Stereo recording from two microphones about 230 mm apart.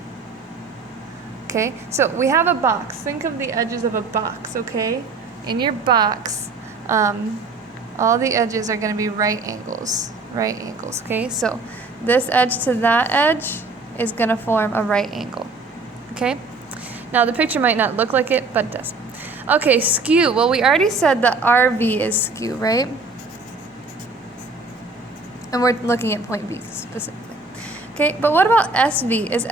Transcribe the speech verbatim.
Okay, so we have a box. Think of the edges of a box, okay? In your box, um, all the edges are going to be right angles, right angles, okay? So this edge to that edge is going to form a right angle, okay? Now the picture might not look like it, but it does. Okay, skew. Well, we already said that R V is skew, right? And we're looking at point B specifically. Okay, but what about S V? Is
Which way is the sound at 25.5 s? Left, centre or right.
Centre.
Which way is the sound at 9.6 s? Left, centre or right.
Right.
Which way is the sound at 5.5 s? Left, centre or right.
Centre.